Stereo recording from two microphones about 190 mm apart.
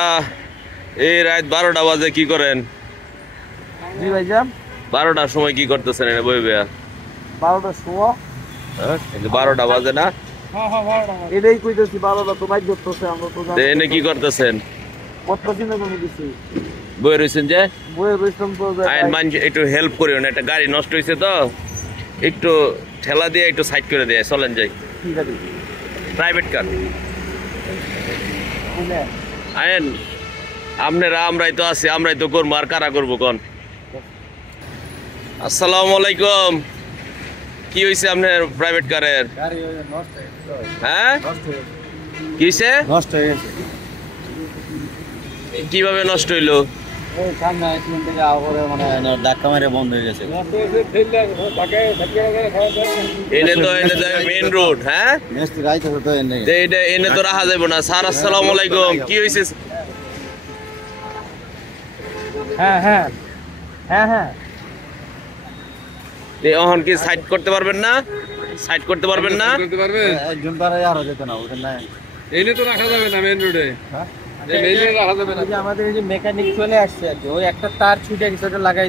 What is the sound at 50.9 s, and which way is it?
Speech, 40° left (ahead or behind).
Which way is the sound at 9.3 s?
20° right (ahead or behind).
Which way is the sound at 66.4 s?
25° right (ahead or behind).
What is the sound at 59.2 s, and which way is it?
Speech, 10° right (ahead or behind).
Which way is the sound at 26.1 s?
10° right (ahead or behind).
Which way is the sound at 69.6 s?
70° right (ahead or behind).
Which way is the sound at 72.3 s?
75° right (ahead or behind).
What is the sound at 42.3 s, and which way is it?
Speech, 5° right (ahead or behind).